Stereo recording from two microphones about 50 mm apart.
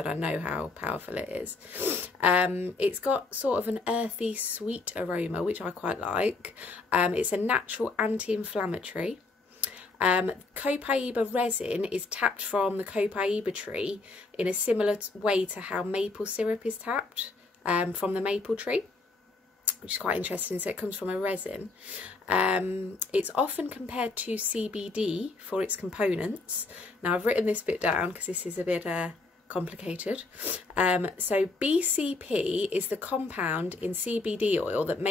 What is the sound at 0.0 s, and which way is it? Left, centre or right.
Speech, right.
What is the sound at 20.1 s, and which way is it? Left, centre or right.
A woman's voice, right.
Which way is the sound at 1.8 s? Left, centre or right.
Right.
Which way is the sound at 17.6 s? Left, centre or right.
Right.